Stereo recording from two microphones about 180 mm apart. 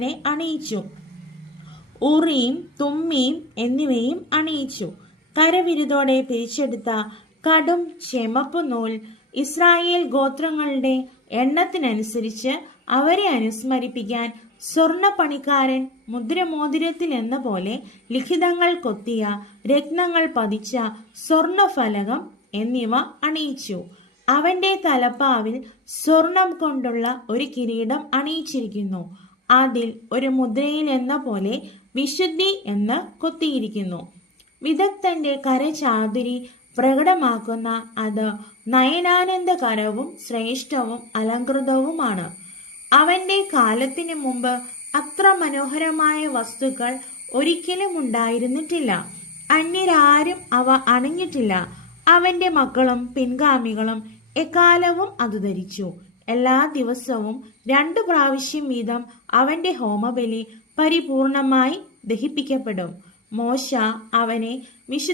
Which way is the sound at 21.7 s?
40° left (ahead or behind).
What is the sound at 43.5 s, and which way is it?
Speech, 40° left (ahead or behind).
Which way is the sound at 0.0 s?
30° left (ahead or behind).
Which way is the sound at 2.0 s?
25° left (ahead or behind).